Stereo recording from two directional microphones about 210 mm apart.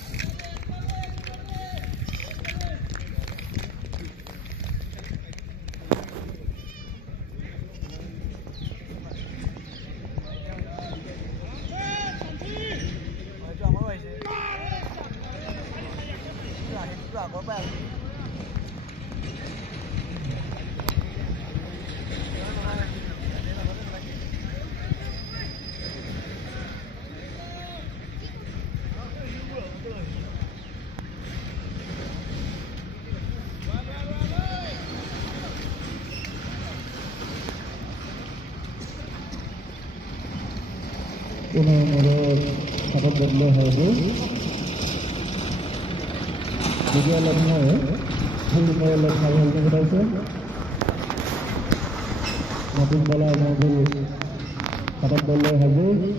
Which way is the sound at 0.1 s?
55° left (ahead or behind).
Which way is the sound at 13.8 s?
35° right (ahead or behind).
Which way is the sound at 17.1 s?
15° right (ahead or behind).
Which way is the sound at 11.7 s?
35° right (ahead or behind).